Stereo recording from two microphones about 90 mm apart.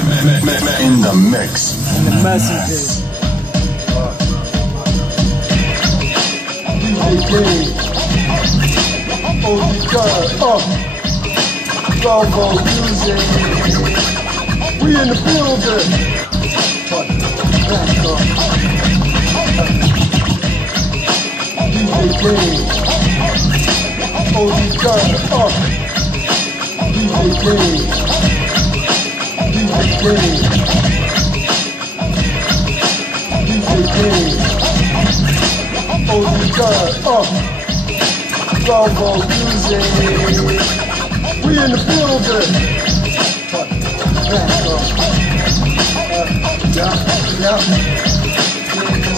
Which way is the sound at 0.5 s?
20° right (ahead or behind).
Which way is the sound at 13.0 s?
20° right (ahead or behind).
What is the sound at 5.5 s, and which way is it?
Music, 20° right (ahead or behind).